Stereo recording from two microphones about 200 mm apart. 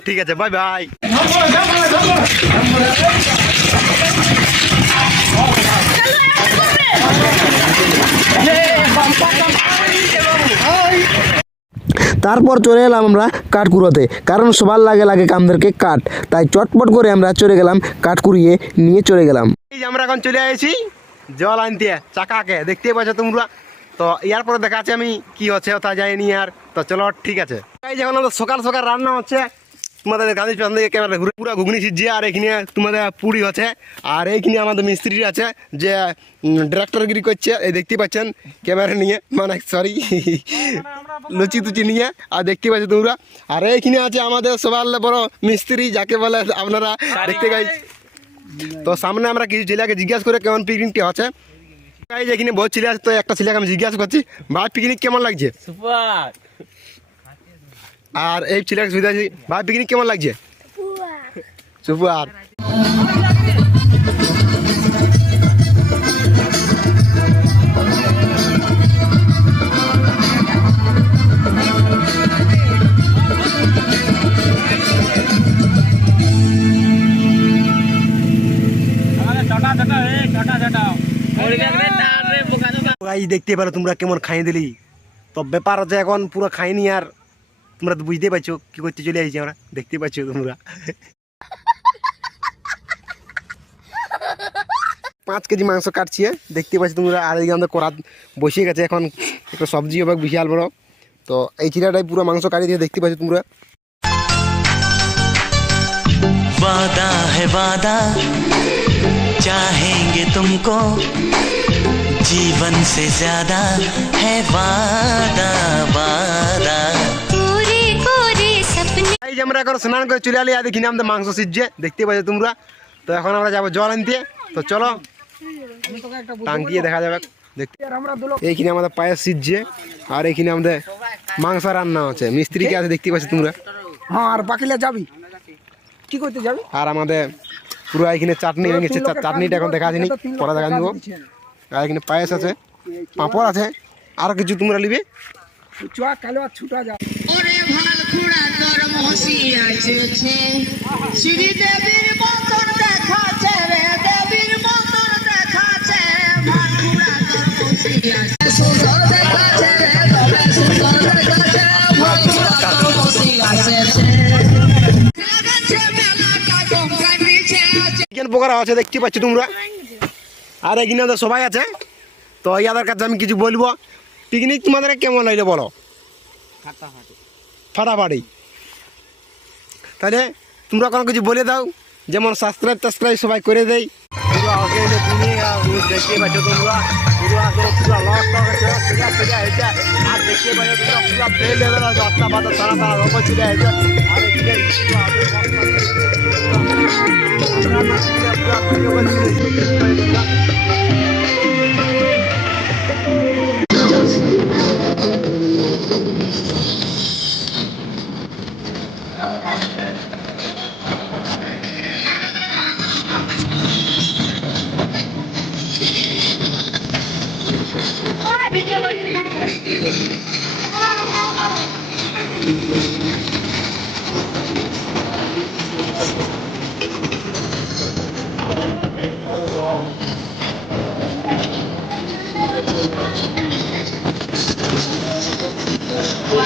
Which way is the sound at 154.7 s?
70° right (ahead or behind).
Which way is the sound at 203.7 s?
Centre (ahead or behind).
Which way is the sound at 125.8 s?
45° right (ahead or behind).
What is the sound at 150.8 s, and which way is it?
Music, 25° right (ahead or behind).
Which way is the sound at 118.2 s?
Centre (ahead or behind).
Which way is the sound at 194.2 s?
60° right (ahead or behind).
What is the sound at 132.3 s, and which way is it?
Speech, 5° right (ahead or behind).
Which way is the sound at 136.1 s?
25° right (ahead or behind).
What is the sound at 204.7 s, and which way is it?
Music, centre (ahead or behind).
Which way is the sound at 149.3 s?
15° right (ahead or behind).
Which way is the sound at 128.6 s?
5° left (ahead or behind).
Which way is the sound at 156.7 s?
45° right (ahead or behind).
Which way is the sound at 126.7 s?
Centre (ahead or behind).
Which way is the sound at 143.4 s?
15° right (ahead or behind).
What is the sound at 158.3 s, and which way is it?
Music, 40° left (ahead or behind).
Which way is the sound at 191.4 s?
5° left (ahead or behind).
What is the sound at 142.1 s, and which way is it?
Speech, 5° right (ahead or behind).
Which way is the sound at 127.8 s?
50° right (ahead or behind).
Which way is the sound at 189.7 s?
15° right (ahead or behind).